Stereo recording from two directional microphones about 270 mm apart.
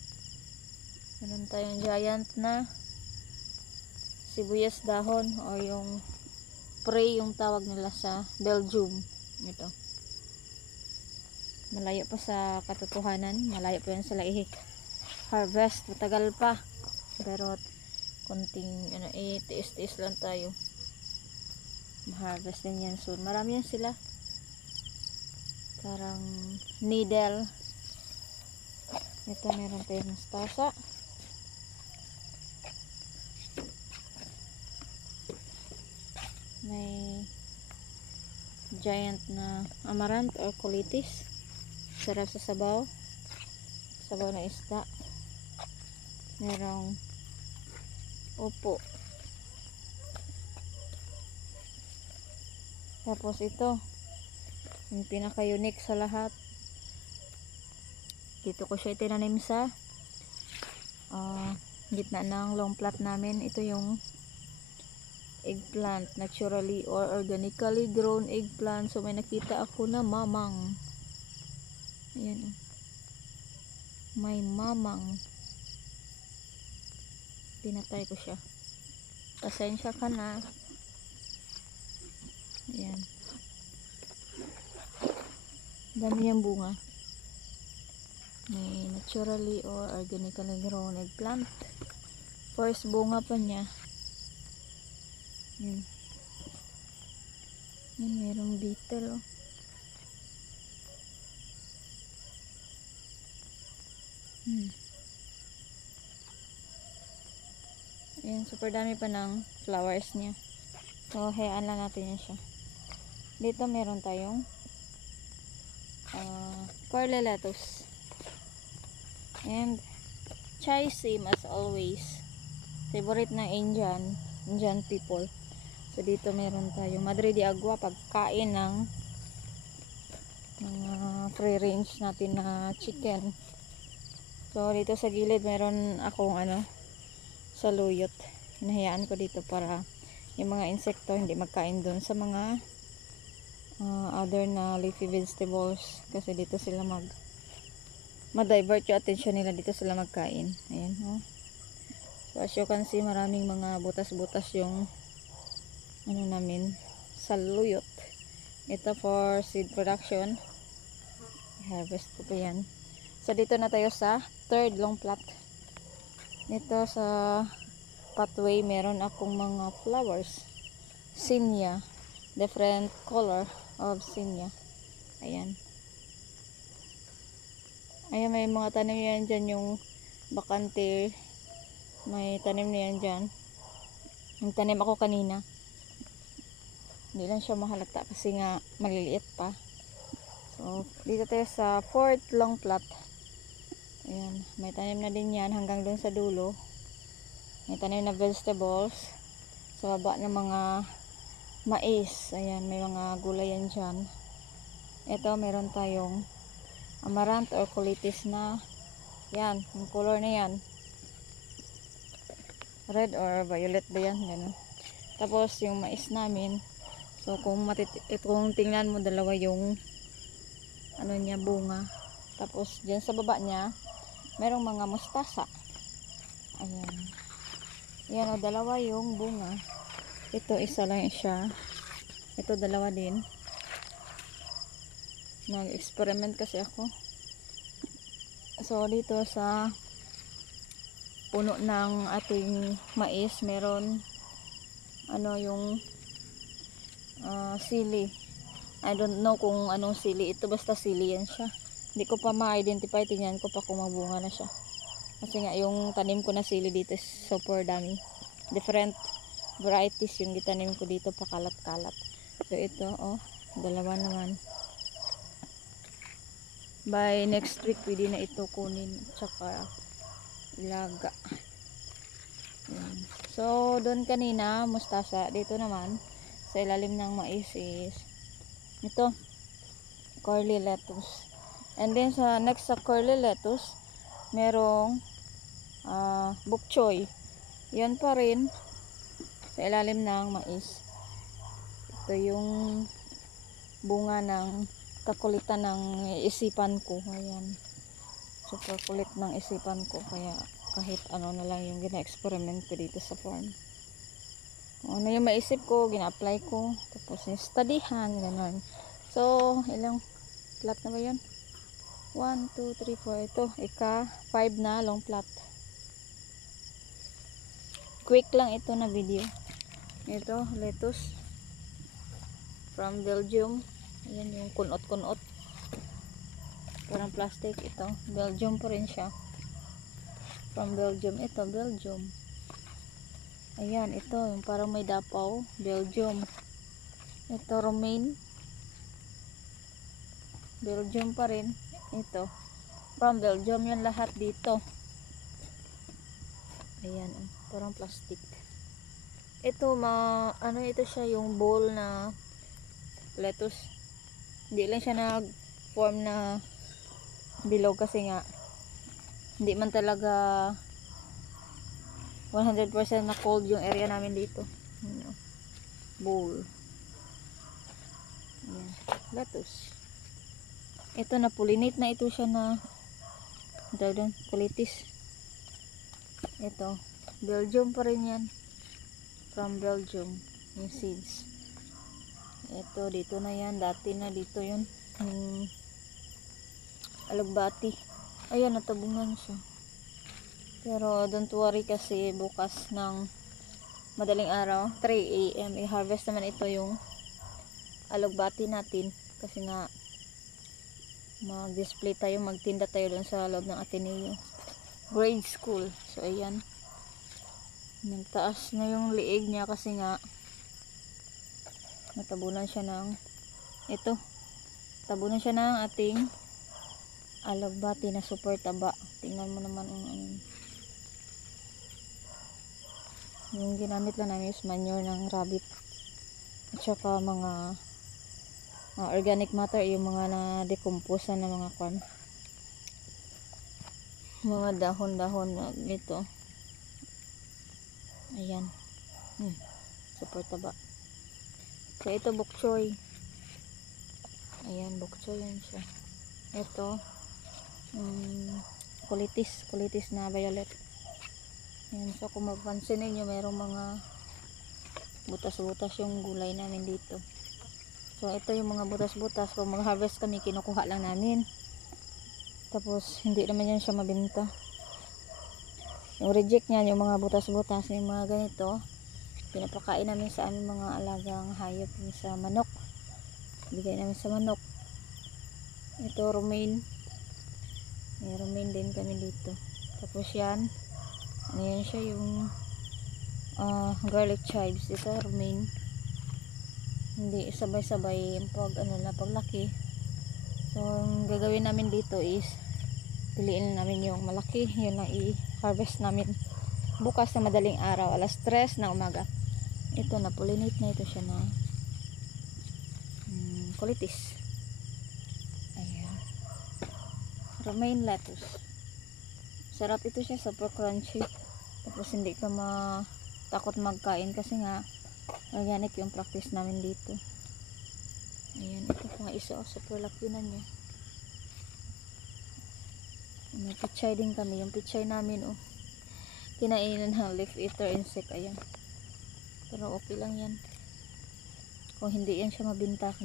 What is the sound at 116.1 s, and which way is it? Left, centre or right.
Cricket, centre.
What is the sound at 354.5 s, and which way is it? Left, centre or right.
Speech, centre.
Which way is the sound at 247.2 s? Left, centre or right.
Centre.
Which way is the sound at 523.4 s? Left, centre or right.
Centre.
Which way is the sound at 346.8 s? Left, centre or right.
Centre.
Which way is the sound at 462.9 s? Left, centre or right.
Centre.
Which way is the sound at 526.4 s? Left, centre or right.
Centre.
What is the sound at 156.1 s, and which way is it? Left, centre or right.
Speech, left.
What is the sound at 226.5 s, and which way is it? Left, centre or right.
Insect, left.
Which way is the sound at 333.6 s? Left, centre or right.
Centre.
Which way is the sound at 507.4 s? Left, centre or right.
Centre.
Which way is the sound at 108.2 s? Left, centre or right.
Centre.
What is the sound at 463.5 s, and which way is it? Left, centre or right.
Speech, centre.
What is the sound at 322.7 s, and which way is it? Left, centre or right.
Cricket, centre.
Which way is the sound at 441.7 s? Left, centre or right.
Centre.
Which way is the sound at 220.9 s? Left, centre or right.
Left.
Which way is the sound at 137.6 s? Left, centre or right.
Left.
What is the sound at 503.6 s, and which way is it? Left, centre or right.
Speech, centre.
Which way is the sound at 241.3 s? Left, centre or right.
Centre.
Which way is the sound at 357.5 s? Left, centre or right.
Centre.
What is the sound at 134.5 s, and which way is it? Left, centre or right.
Speech, centre.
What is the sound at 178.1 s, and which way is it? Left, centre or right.
Speech, centre.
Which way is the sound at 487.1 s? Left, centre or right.
Centre.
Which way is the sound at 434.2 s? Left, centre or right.
Centre.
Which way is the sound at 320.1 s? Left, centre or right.
Centre.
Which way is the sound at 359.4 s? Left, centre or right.
Centre.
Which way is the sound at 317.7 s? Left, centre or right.
Left.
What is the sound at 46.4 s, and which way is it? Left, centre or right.
Speech, centre.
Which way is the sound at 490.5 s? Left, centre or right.
Left.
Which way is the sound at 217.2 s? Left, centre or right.
Left.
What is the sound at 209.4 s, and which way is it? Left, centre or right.
Speech, centre.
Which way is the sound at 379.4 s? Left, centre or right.
Centre.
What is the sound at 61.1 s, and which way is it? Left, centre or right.
Speech, centre.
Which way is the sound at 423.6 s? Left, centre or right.
Left.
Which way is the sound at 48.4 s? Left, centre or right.
Left.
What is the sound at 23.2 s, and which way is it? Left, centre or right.
Speech, left.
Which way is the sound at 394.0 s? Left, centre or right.
Centre.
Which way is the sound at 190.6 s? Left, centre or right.
Centre.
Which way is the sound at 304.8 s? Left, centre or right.
Centre.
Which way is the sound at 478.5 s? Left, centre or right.
Centre.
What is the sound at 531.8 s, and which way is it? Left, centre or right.
Speech, centre.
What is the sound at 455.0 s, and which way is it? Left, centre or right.
Speech, centre.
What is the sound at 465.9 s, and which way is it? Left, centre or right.
Speech, centre.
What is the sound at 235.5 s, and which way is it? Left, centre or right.
Speech, centre.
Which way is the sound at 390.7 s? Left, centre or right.
Centre.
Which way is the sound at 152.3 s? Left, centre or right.
Centre.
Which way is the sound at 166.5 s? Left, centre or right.
Centre.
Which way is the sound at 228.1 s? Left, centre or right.
Centre.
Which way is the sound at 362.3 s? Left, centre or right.
Centre.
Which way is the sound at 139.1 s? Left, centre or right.
Left.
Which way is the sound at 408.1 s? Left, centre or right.
Centre.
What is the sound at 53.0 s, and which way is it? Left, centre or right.
Speech, centre.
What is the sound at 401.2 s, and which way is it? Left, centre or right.
Cricket, centre.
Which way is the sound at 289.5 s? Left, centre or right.
Centre.